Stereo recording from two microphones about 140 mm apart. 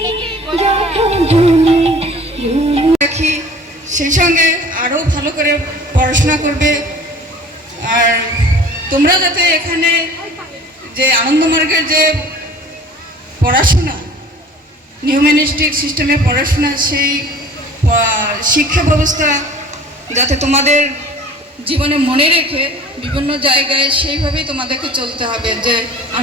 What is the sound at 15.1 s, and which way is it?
Speech, 90° right.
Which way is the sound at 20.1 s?
55° right (ahead or behind).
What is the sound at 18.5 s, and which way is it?
A woman's voice, 70° right (ahead or behind).